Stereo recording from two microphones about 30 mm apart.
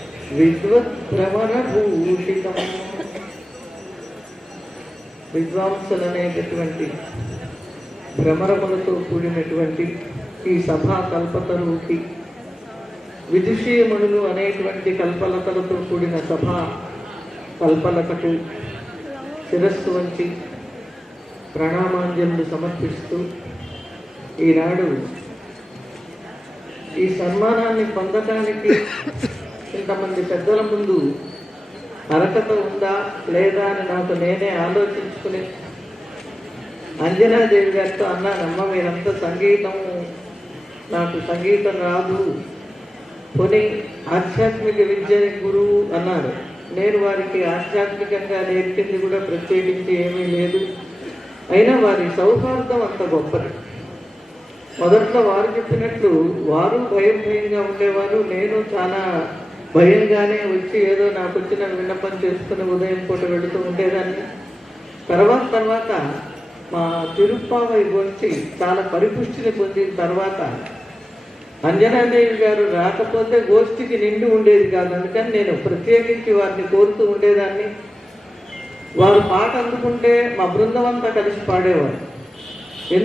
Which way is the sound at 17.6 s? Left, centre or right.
Centre.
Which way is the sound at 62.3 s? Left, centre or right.
Centre.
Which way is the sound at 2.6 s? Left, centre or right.
Centre.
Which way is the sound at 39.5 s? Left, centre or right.
Centre.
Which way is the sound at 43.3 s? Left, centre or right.
Centre.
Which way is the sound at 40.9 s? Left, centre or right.
Centre.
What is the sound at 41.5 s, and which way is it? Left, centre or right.
A man's voice, centre.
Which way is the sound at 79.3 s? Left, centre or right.
Centre.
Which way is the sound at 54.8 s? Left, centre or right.
Centre.